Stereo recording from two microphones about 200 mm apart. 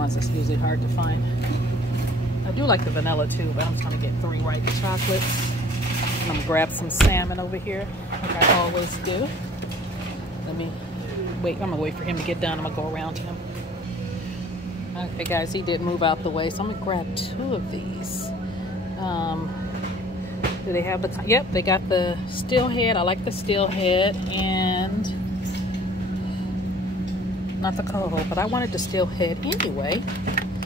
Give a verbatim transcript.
It's usually hard to find. I do like the vanilla too, but I'm just gonna get three white chocolates. I'm gonna grab some salmon over here, like I always do. Let me wait. I'm gonna wait for him to get done. I'm gonna go around him. Okay, guys, he did move out the way, so I'm gonna grab two of these. Um, do they have the? Yep, they got the steelhead. I like the steelhead, and not the coho, but I wanted the steelhead anyway.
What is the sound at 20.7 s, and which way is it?
Speech, 15° left (ahead or behind).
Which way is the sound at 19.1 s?
20° left (ahead or behind).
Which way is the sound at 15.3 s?
20° left (ahead or behind).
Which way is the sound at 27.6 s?
15° left (ahead or behind).